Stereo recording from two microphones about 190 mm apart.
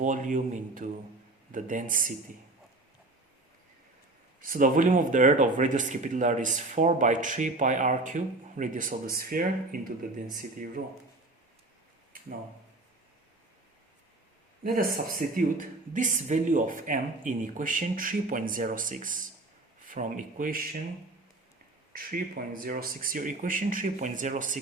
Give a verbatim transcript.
volume into the density. So the volume of the Earth of radius capital R is four by three pi r cube, radius of the sphere, into the density rho. Now, let us substitute this value of m in equation three point zero six. From equation three point zero six, your equation three point zero six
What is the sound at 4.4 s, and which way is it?
A man's voice, 45° right (ahead or behind).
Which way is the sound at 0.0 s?
40° right (ahead or behind).